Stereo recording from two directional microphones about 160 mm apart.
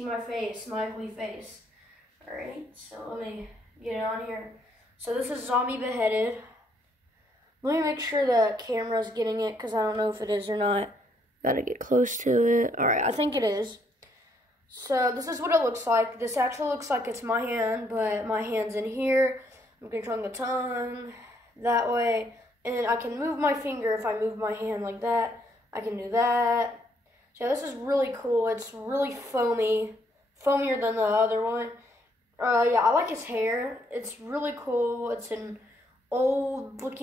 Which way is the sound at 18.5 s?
15° right (ahead or behind).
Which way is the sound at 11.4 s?
60° right (ahead or behind).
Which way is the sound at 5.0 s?
10° right (ahead or behind).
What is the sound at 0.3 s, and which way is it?
A woman's voice, centre (ahead or behind).